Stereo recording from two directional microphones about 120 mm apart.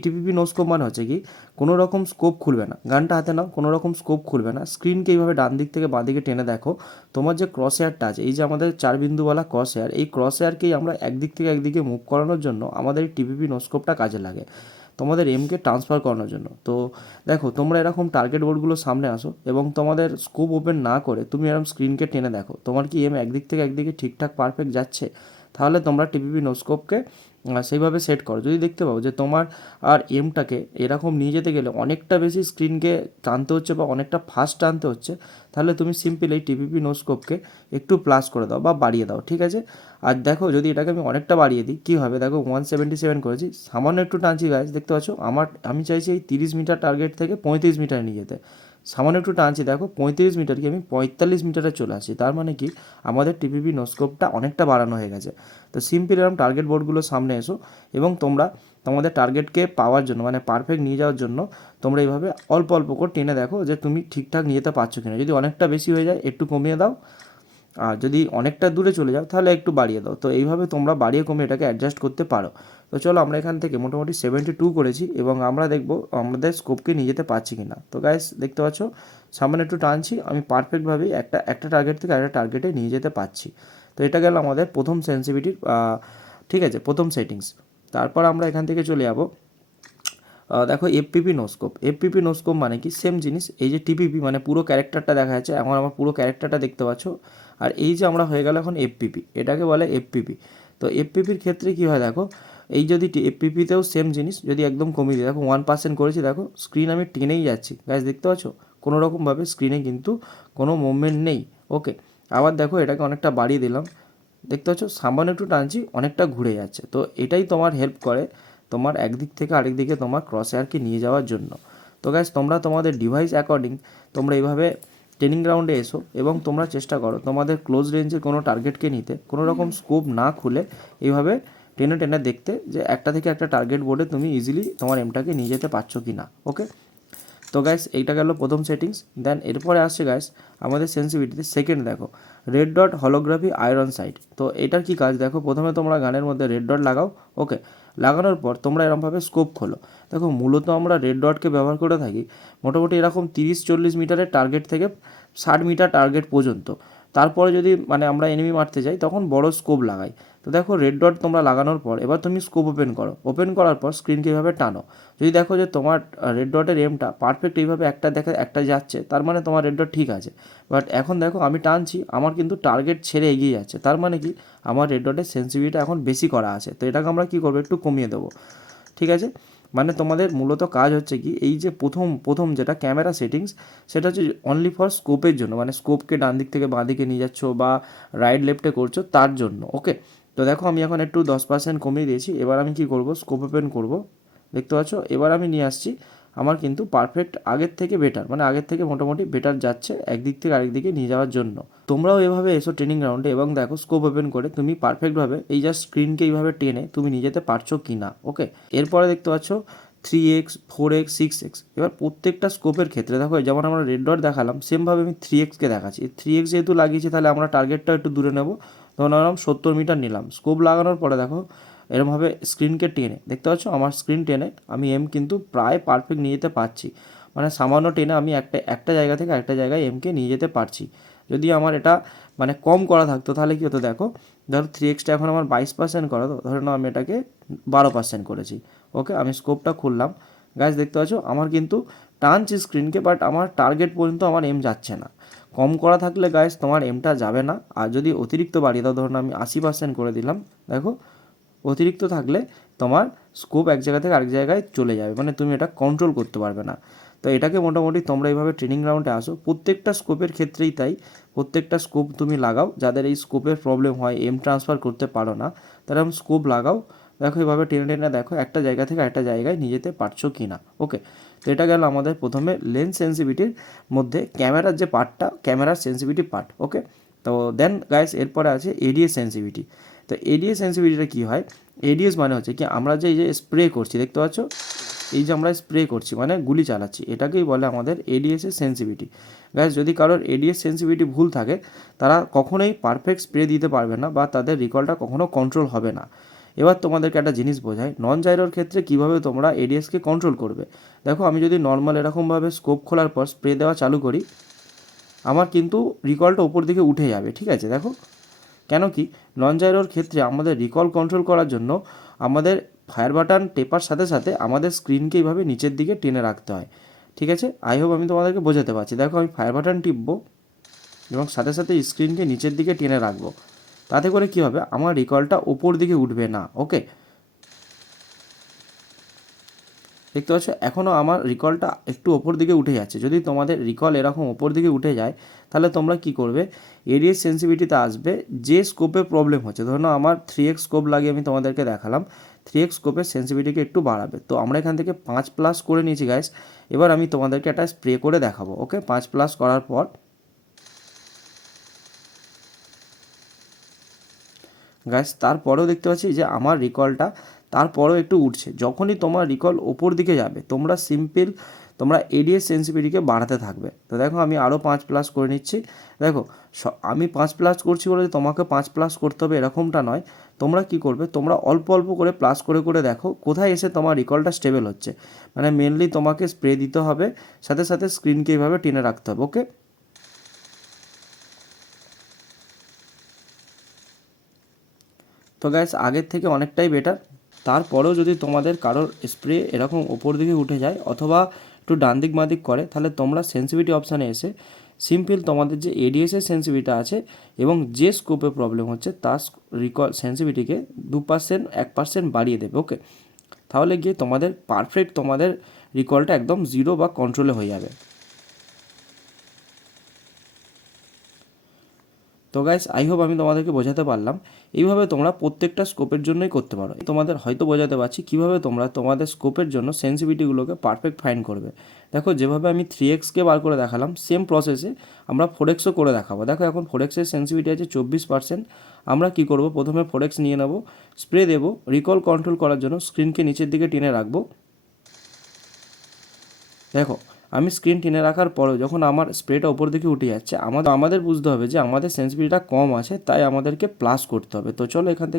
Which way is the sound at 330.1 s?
35° left (ahead or behind).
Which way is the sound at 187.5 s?
30° left (ahead or behind).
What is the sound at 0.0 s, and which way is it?
Speech, 30° left (ahead or behind).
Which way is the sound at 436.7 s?
50° left (ahead or behind).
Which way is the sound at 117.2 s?
35° left (ahead or behind).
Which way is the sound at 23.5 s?
35° left (ahead or behind).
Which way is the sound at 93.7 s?
30° left (ahead or behind).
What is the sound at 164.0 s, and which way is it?
Speech, 35° left (ahead or behind).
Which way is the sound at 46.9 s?
35° left (ahead or behind).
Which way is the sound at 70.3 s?
35° left (ahead or behind).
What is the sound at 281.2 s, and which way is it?
Speech, 30° left (ahead or behind).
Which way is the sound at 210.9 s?
30° left (ahead or behind).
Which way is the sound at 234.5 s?
30° left (ahead or behind).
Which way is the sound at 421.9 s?
50° left (ahead or behind).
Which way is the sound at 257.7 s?
30° left (ahead or behind).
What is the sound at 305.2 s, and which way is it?
Speech, 30° left (ahead or behind).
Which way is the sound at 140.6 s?
30° left (ahead or behind).